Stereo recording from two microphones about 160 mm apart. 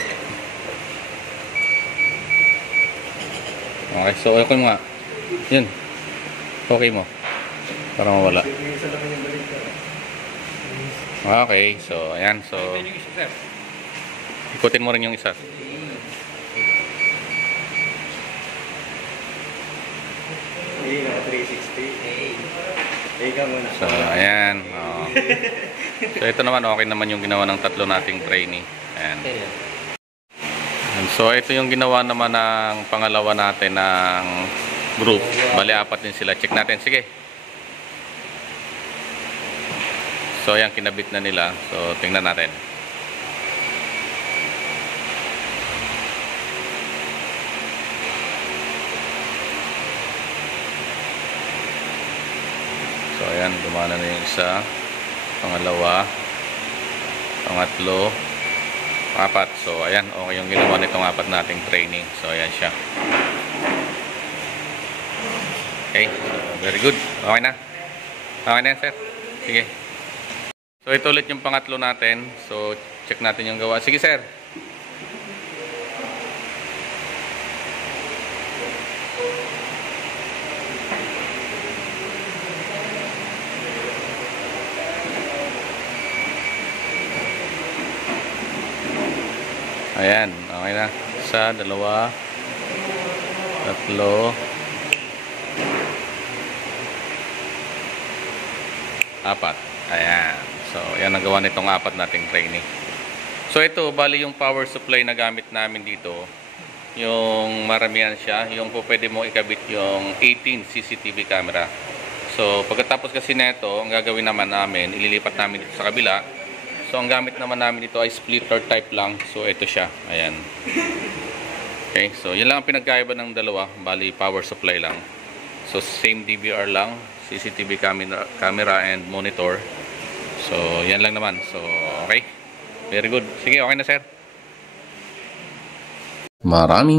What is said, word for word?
Okay, so okay mo nga. Yun. Okay mo. Para mawala. Okay, so ayan. So ikutin mo rin yung isa. three sixty. So ayan. Oh. So ito naman, okay naman yung ginawa ng tatlo nating trainee. Ayan. So ito yung ginawa naman ng pangalawa natin ng group. Bali apat din sila. Check natin. Sige. So ayan, kinabit na nila. So tingnan natin. So ayan, gumana na yung isa, pangalawa, pangatlo, apat. So ayan, okay yung ginawa nitong apat nating training. So ayan siya. Okay, so very good. Okay na? Okay na yan, sir? Sige. So ito ulit yung pangatlo natin. So check natin yung gawa. Sige, sir. Ayan, okay na. Isa, dalawa, tatlo, apat. Ayan. So, yan ang gawa nitong apat nating training. So, ito, bali yung power supply na gamit namin dito, yung maramihan siya, yung po pwede mo ikabit yung eighteen C C T V camera. So, pagkatapos kasi nito, ang gagawin naman namin, ililipat namin dito sa kabila. So, ang gamit naman namin dito ay splitter type lang. So, ito siya. Ayan. Okay. So, yun lang ang pinagkaiba ng dalawa. Bali, power supply lang. So, same D V R lang. C C T V camera, camera and monitor. So, yan lang naman. So, okay. Very good. Sige, okay na, sir. Maraming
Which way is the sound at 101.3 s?
20° left (ahead or behind).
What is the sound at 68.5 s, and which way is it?
A man's voice, 10° left (ahead or behind).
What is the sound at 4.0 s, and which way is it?
Speech, 75° left (ahead or behind).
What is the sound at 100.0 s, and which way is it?
Speech, 25° left (ahead or behind).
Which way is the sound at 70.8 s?
10° left (ahead or behind).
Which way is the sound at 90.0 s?
30° left (ahead or behind).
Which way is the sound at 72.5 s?
25° left (ahead or behind).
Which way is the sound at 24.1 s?
15° left (ahead or behind).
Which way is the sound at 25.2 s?
90° left.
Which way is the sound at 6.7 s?
65° left (ahead or behind).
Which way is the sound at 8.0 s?
55° left (ahead or behind).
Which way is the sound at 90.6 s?
20° left (ahead or behind).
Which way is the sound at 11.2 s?
50° left (ahead or behind).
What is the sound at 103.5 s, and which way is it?
Speech, 15° left (ahead or behind).